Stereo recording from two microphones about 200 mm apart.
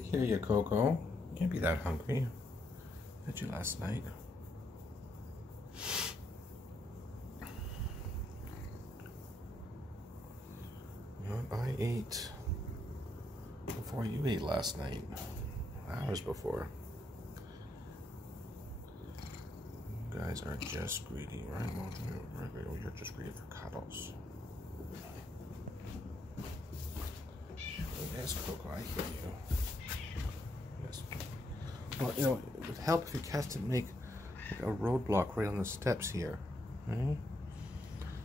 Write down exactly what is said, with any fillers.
Here you, Coco. You can't be that hungry. I fed you last night. I ate before you ate last night, hours before. You guys are just greedy, right? Well, you're just greedy for cuddles. Yes, Coco, I hear you. Yes. Well, you know, it would help if you cast it, make like a roadblock right on the steps here, right?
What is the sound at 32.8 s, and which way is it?
Speech, 15° right (ahead or behind).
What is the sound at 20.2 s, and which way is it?
Speech, 15° right (ahead or behind).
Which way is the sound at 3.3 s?
10° right (ahead or behind).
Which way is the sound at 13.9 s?
20° right (ahead or behind).